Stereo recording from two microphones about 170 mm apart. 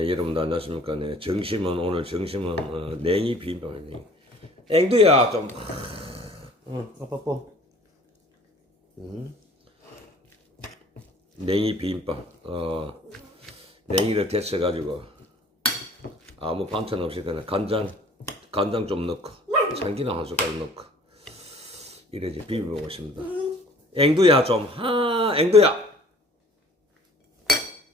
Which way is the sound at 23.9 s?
35° right (ahead or behind).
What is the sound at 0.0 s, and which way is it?
Speech, 35° right (ahead or behind).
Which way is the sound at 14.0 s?
35° right (ahead or behind).